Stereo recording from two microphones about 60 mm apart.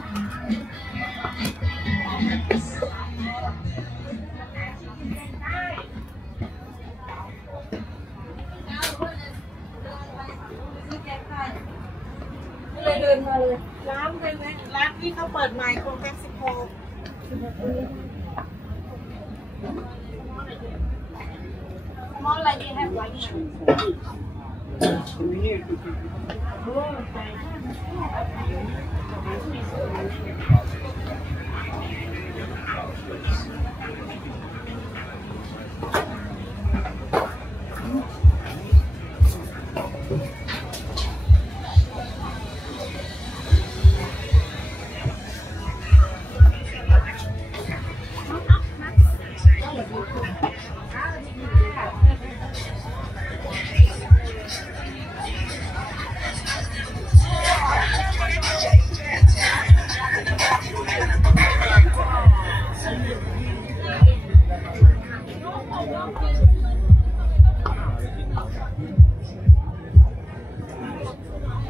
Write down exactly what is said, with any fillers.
เลยเดินมาเลยร้านเป็นไหมร้านที่เขาเปิดใหม่โครงการสิบหกมอลอะไรดีให้ไว้เนี่ย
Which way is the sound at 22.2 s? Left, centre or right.
Left.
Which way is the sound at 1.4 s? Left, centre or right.
Centre.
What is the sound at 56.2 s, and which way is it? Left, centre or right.
Music, centre.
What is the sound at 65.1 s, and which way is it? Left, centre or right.
Music, right.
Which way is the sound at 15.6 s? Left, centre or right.
Left.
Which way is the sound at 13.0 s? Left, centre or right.
Right.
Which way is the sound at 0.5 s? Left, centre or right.
Centre.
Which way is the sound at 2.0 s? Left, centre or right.
Left.